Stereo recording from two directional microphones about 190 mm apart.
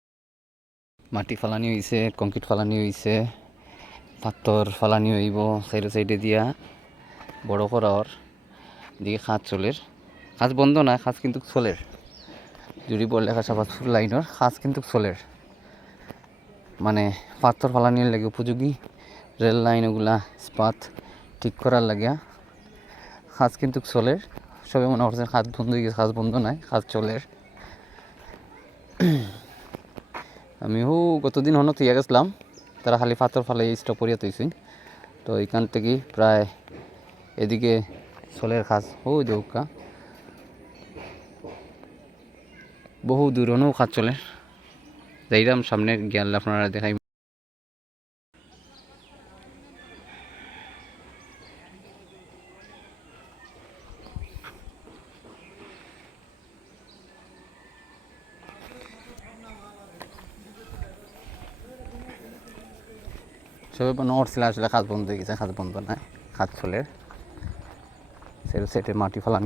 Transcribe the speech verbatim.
মাটি ফালানি হয়েছে, কংক্রিট ফালানি হয়েছে, পাথর ফালানি হইব সাইডে সাইডে দিয়া বড় করার দিকে কাজ চলের। কাজ বন্ধ না, কাজ কিন্তু চলের। যদি বড়লেখা সাবাজপুর লাইনের কাজ কিন্তু চলের, মানে পাথর ফালানির লাগে উপযোগী রেল লাইন ওগুলা স্পাত ঠিক করার লাগিয়া কাজ কিন্তু চলের। সবাই মনে করছে কাজ বন্ধ হয়ে গেছে, কাজ বন্ধ নাই, কাজ চলের। আমিও গতদিন হনো থিয়া গেছিলাম, তারা খালি পাথর ফালাই স্টপ করিয়া তৈছি। তো এখান থেকে প্রায় এদিকে চলের কাজ ও যৌকা বহু দূর হনেও কাজ চলে। যাইরাম সামনে গেলে আপনারা দেখাই। সবাই নড়ছিল আসলে কাজ বন্ধ হয়ে গেছে, কাজ বন্ধ নাই, কাজ চলে। সেটে মাটি ফালানি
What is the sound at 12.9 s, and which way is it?
Speech, 5° left (ahead or behind).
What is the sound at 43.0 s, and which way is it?
Speech, 10° left (ahead or behind).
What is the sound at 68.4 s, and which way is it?
Speech, 10° left (ahead or behind).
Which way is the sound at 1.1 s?
15° left (ahead or behind).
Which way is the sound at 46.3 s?
5° left (ahead or behind).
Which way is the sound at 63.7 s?
5° left (ahead or behind).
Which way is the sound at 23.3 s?
10° left (ahead or behind).